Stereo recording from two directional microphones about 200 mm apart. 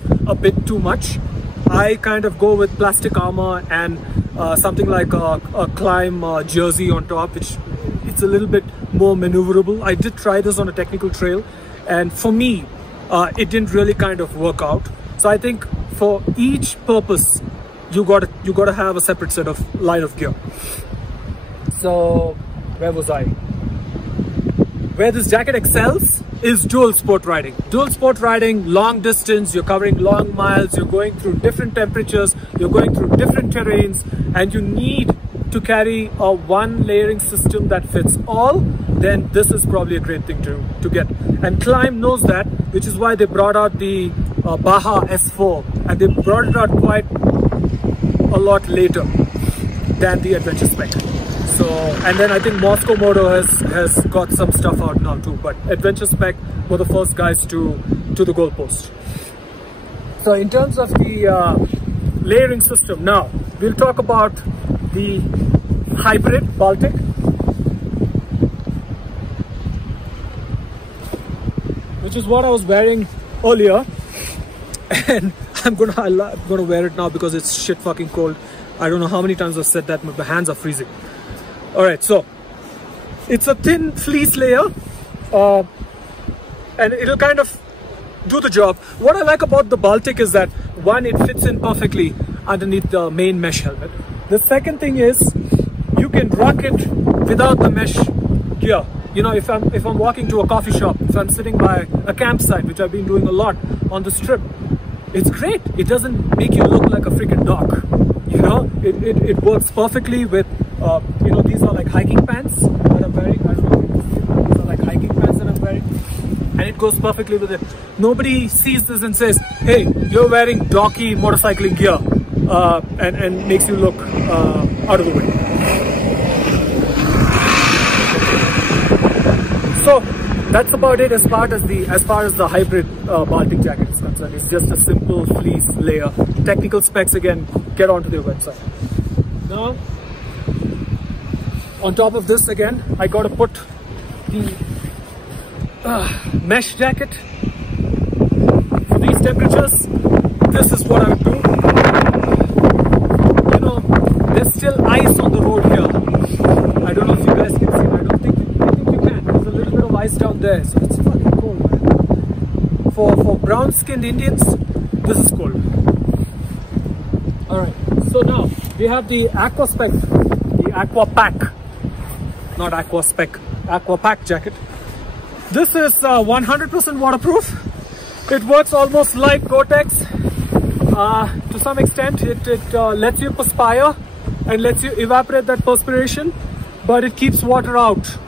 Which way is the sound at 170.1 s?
10° left (ahead or behind).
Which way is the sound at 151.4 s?
Centre (ahead or behind).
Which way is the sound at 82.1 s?
Centre (ahead or behind).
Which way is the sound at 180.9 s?
5° left (ahead or behind).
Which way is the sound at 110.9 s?
5° right (ahead or behind).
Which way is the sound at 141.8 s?
25° right (ahead or behind).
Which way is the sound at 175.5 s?
5° left (ahead or behind).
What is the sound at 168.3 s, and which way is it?
Speech, 30° right (ahead or behind).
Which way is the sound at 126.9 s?
25° right (ahead or behind).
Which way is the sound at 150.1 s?
5° left (ahead or behind).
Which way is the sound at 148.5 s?
5° left (ahead or behind).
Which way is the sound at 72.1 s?
25° right (ahead or behind).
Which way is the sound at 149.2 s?
Centre (ahead or behind).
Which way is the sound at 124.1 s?
45° right (ahead or behind).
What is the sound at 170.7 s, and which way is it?
Speech, 10° right (ahead or behind).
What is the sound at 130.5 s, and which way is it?
Speech, 10° right (ahead or behind).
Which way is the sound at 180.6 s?
5° right (ahead or behind).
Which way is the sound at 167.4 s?
25° right (ahead or behind).